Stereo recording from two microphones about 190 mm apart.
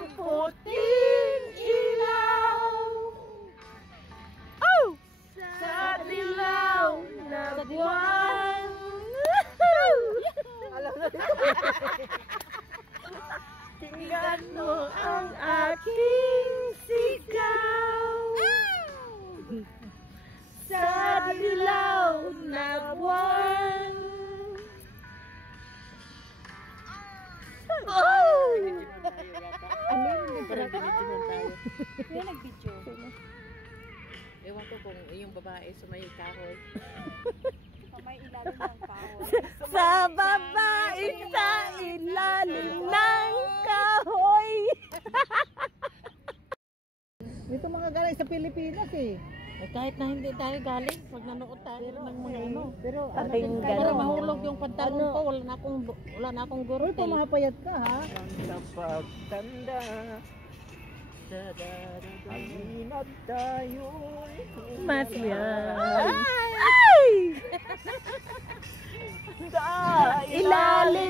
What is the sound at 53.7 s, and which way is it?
Speech, 30° right (ahead or behind).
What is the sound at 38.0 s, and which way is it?
Speech, 35° right (ahead or behind).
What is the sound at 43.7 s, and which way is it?
Yodeling, 10° right (ahead or behind).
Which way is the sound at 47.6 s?
50° right (ahead or behind).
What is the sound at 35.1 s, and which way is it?
Speech, 55° left (ahead or behind).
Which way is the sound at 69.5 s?
Centre (ahead or behind).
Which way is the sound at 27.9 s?
5° right (ahead or behind).